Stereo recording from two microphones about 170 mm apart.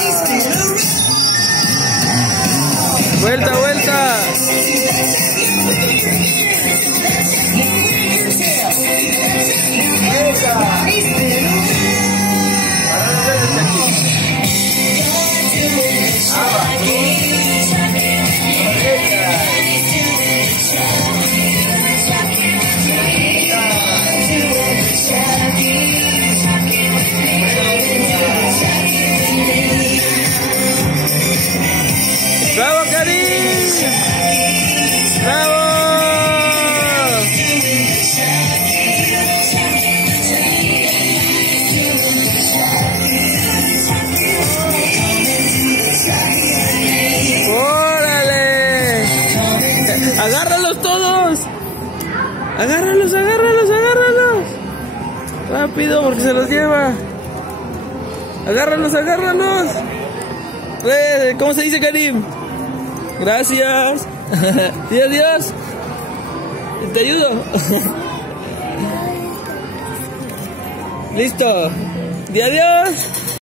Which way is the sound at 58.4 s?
10° left (ahead or behind).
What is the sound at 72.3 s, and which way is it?
Speech, 35° left (ahead or behind).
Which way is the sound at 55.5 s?
25° left (ahead or behind).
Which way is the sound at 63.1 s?
30° left (ahead or behind).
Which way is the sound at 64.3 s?
65° left (ahead or behind).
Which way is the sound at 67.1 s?
60° left (ahead or behind).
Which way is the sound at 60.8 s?
20° left (ahead or behind).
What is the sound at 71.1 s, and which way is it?
A man's voice, 55° left (ahead or behind).